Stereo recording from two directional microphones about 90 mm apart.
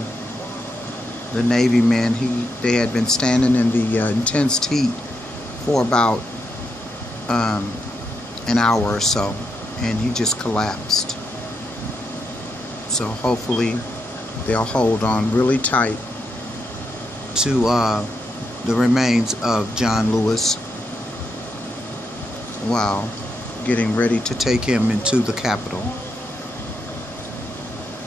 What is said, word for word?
the Navy men. He they had been standing in the uh, intense heat for about um, an hour or so, and he just collapsed. So hopefully they'll hold on really tight to uh, the remains of John Lewis while getting ready to take him into the Capitol.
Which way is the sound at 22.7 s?
10° left (ahead or behind).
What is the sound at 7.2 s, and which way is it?
Speech, 10° left (ahead or behind).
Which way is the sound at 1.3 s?
5° left (ahead or behind).